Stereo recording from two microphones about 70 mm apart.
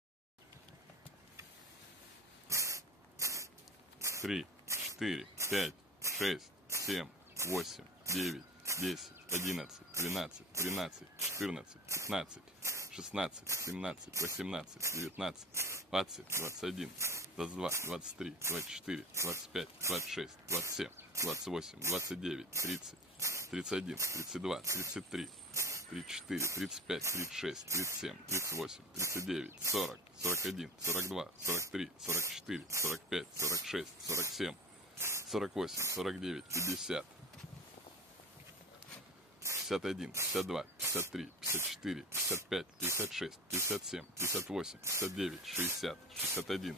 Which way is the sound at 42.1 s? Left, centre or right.
Right.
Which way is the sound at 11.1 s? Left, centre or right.
Right.